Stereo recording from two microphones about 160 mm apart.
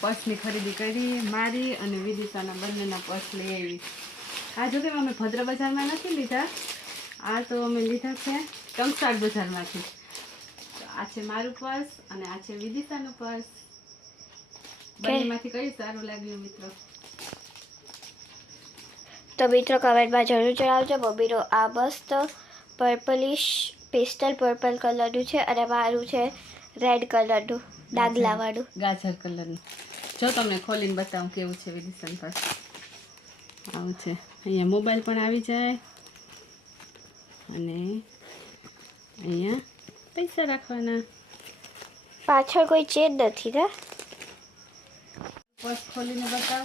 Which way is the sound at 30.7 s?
25° left (ahead or behind).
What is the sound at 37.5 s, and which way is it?
Speech, 45° left (ahead or behind).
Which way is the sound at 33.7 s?
40° left (ahead or behind).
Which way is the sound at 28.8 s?
35° left (ahead or behind).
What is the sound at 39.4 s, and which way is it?
Speech, 40° left (ahead or behind).